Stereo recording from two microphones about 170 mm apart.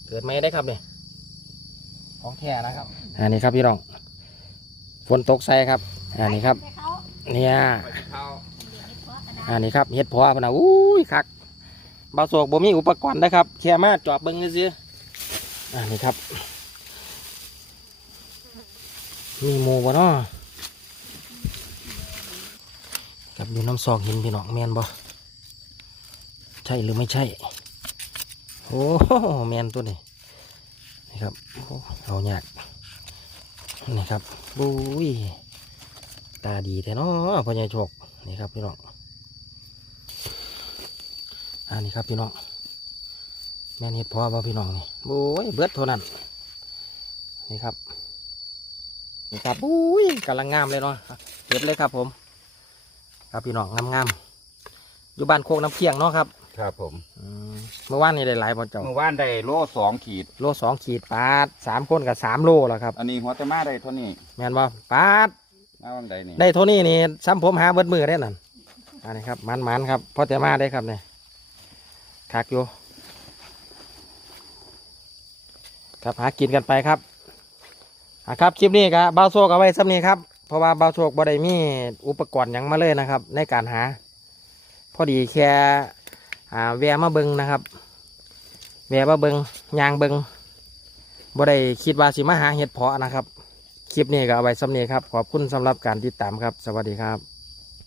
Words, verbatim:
เกิดไหมได้ครับเนี่ยของแท้นะครับอันนี้ครับพี่น้องฝนตกใส่ครับอันนี้ครับเนี่ยอันนี้ครับเห็ดพอพนะอุ้ยคักบาโศกบ่มีอุปกรณ์นะครับแค่มาจอบเบิ้งซื้ออันนี้ครับมีหมูบ่เนาะกับดูน้ำซอกหินพี่น้องแมนบ่ใช่หรือไม่ใช่โอ้แมนตัวนี้นี่ครับเอาหยากนี่ครับบุ้ยตาดีแต่เนาะพ่อใหญ่โชคนี่ครับพี่น้องอันนี้ครับพี่น้องแม่นเห็ดพอบ่พี่น้องนี่บุ้ยเบิดเท่านั้นนี่ครับนี่ครับบุ้ยกำลังงามเลยเนาะเก็บเลยครับผมครับพี่น้องงามๆอยู่บ้านโคกน้ำเคียงเนาะครับครับผมเมื่อวานนี่ได้หลายบ่เจ้าเมื่อวานได้โลสองขีดโลสองขีดปาดสามคนกับสามโลแล้วครับอันนี้หัวตะมาได้เท่านี้แม่นบ่ปาดได้เท่านี้นี่ซ้ำผมหาเบิดมือได้นั่นอันนี้ครับมันมันครับพอแต่มาได้ครับเนี่ยคักอยู่ครับหากินกันไปครับอ่ะครับคลิปนี้ครับบ่าวโชคเอาไว้ซ้ำนี้ครับเพราะว่าบ่าวโชคบ่ได้มีอุปกรณ์ยังมาเลยนะครับในการหาพอดีแค่อ่าแวะมาเบิงนะครับแวะมาเบิงยางเบิงบ่ได้คิดว่าสิมาหาเห็ดเพาะนะครับคลิปนี้ก็เอาไว้ซ้ำนี้ครับขอบคุณสำหรับการติดตามครับสวัสดีครับ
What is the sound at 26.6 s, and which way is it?
Speech, 35° left (ahead or behind).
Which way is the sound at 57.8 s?
25° left (ahead or behind).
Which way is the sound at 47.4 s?
20° left (ahead or behind).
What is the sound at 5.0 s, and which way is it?
Speech, 50° left (ahead or behind).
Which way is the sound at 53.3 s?
25° left (ahead or behind).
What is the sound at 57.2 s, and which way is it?
Snake, 25° left (ahead or behind).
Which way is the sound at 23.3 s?
35° left (ahead or behind).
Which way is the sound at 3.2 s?
45° left (ahead or behind).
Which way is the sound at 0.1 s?
35° left (ahead or behind).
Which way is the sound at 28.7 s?
45° left (ahead or behind).